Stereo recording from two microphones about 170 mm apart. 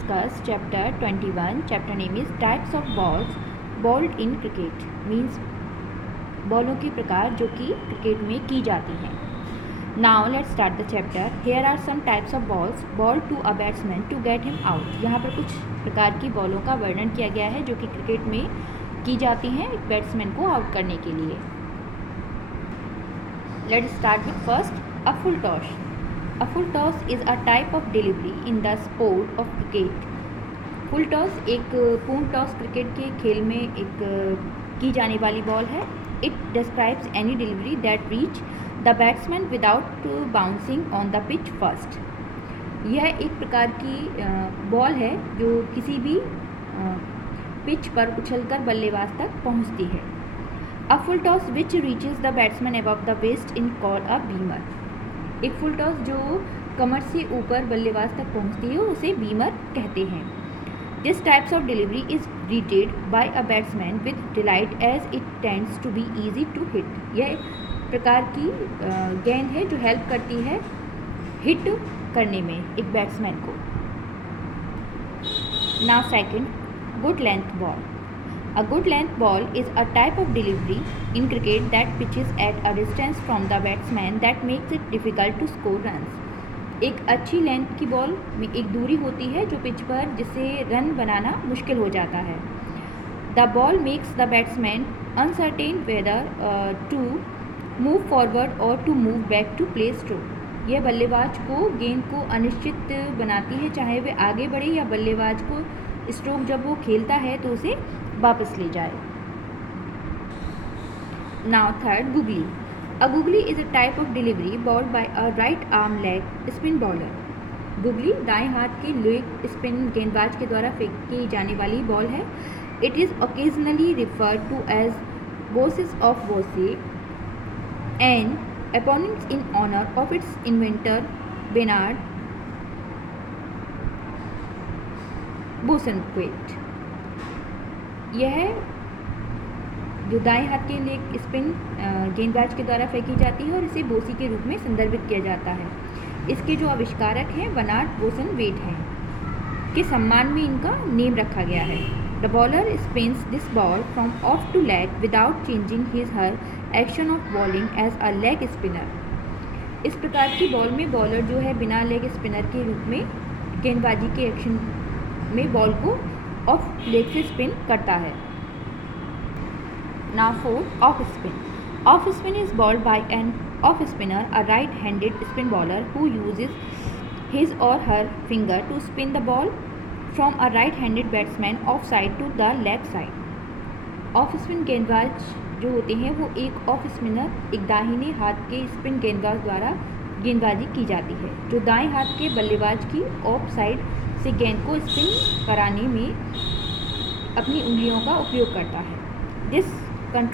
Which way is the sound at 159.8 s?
55° right (ahead or behind).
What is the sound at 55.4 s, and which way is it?
A woman's voice, 55° right (ahead or behind).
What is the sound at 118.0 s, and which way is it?
A woman's voice, 55° right (ahead or behind).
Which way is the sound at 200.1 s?
45° right (ahead or behind).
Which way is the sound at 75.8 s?
40° right (ahead or behind).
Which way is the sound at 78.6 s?
45° right (ahead or behind).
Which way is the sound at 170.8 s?
40° right (ahead or behind).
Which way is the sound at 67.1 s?
55° right (ahead or behind).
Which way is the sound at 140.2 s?
50° right (ahead or behind).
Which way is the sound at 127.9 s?
50° right (ahead or behind).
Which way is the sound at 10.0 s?
40° right (ahead or behind).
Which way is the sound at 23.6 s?
35° right (ahead or behind).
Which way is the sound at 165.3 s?
55° right (ahead or behind).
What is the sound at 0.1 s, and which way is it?
Speech, 40° right (ahead or behind).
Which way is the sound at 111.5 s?
50° right (ahead or behind).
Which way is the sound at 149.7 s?
55° right (ahead or behind).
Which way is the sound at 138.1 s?
50° right (ahead or behind).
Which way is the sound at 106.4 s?
50° right (ahead or behind).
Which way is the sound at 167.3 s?
40° right (ahead or behind).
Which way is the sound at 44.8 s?
55° right (ahead or behind).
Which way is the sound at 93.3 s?
50° right (ahead or behind).